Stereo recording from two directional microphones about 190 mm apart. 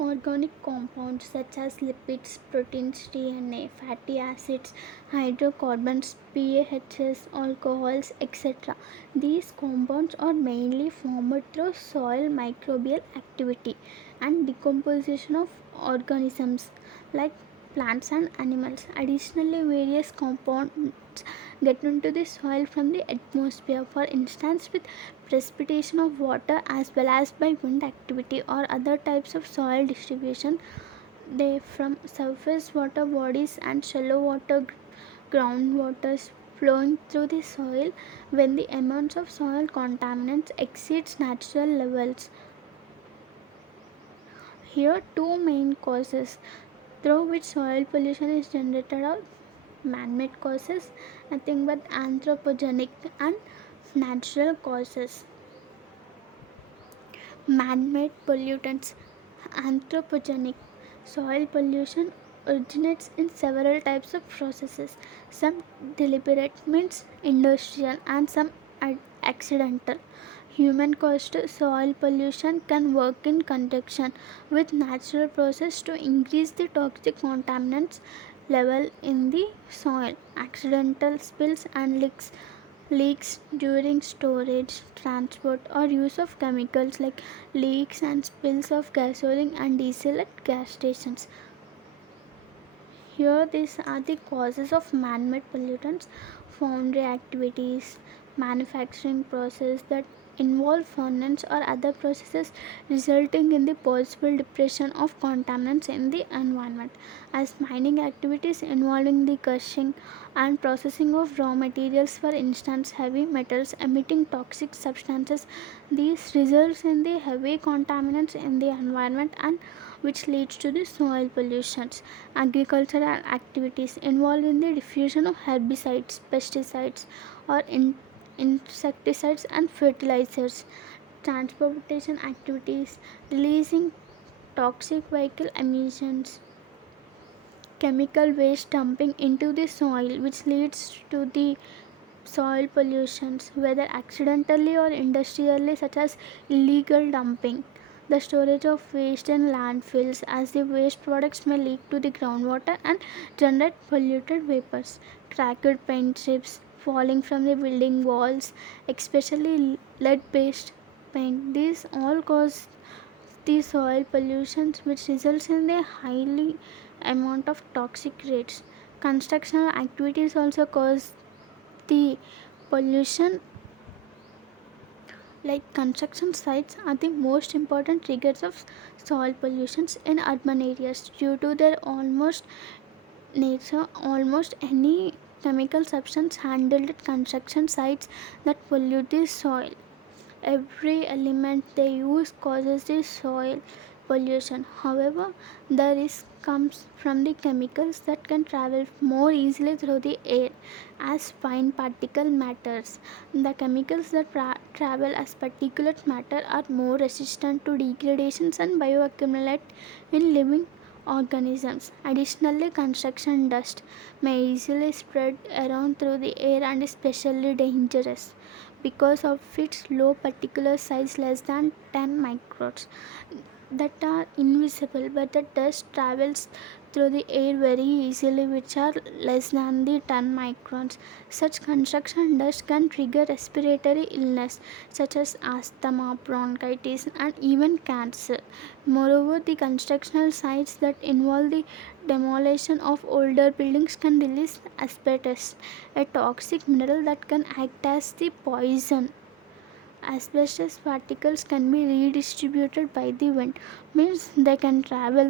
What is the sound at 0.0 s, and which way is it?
Speech, 50° right (ahead or behind).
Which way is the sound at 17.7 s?
60° right (ahead or behind).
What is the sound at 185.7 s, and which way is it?
A woman's voice, 65° right (ahead or behind).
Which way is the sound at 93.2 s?
65° right (ahead or behind).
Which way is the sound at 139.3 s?
60° right (ahead or behind).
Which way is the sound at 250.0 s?
65° right (ahead or behind).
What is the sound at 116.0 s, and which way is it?
Speech, 60° right (ahead or behind).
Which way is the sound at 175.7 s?
65° right (ahead or behind).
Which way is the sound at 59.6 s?
65° right (ahead or behind).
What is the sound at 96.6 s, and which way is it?
A woman's voice, 55° right (ahead or behind).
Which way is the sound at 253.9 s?
65° right (ahead or behind).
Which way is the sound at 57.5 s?
60° right (ahead or behind).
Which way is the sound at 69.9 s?
65° right (ahead or behind).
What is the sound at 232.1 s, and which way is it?
Speech, 65° right (ahead or behind).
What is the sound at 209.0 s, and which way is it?
A woman's voice, 65° right (ahead or behind).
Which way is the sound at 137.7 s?
65° right (ahead or behind).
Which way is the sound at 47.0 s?
55° right (ahead or behind).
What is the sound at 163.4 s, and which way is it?
A woman's voice, 65° right (ahead or behind).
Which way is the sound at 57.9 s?
40° right (ahead or behind).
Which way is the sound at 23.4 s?
55° right (ahead or behind).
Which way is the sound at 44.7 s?
60° right (ahead or behind).